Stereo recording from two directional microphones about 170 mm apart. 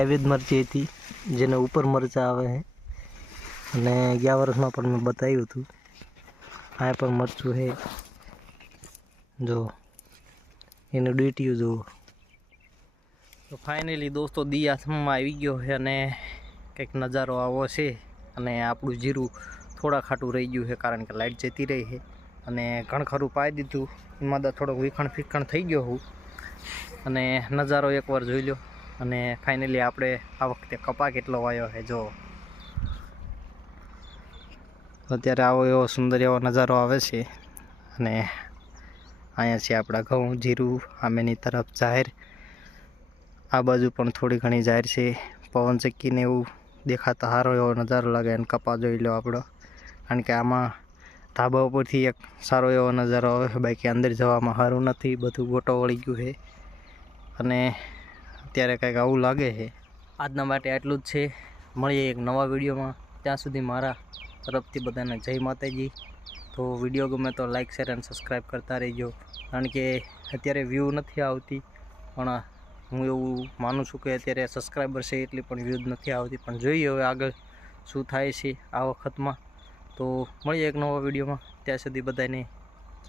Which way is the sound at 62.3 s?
5° right (ahead or behind).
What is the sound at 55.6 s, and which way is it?
Speech, 5° left (ahead or behind).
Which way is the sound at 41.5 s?
5° left (ahead or behind).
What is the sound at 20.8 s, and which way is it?
Speech, 5° right (ahead or behind).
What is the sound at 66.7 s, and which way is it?
Speech, 5° left (ahead or behind).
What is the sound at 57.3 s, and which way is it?
Speech, centre (ahead or behind).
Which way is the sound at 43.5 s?
5° left (ahead or behind).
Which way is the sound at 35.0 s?
5° left (ahead or behind).